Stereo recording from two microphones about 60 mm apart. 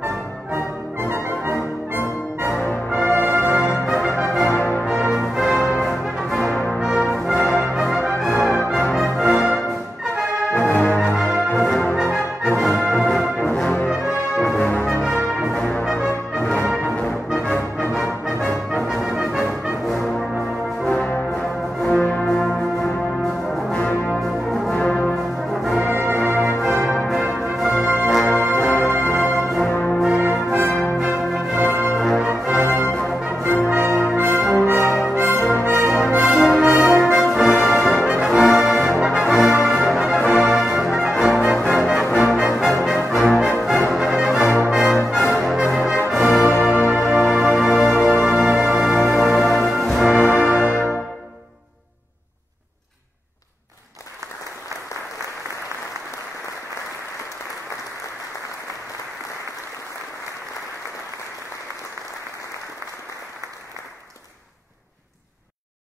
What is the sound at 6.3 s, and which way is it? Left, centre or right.
Brass instrument, centre.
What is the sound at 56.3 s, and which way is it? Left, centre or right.
Applause, left.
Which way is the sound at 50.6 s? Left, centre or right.
Left.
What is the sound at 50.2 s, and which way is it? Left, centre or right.
Brass instrument, left.